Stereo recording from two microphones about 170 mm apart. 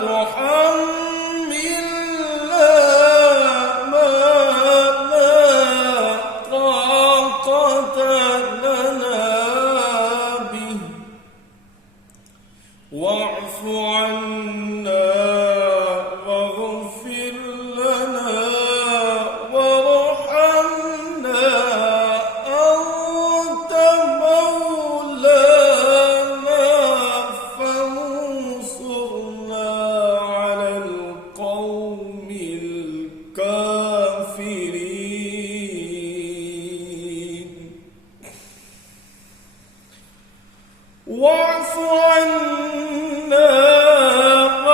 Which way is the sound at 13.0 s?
30° left (ahead or behind).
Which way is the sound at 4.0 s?
30° left (ahead or behind).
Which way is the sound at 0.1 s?
25° left (ahead or behind).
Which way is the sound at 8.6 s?
30° left (ahead or behind).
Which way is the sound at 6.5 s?
30° left (ahead or behind).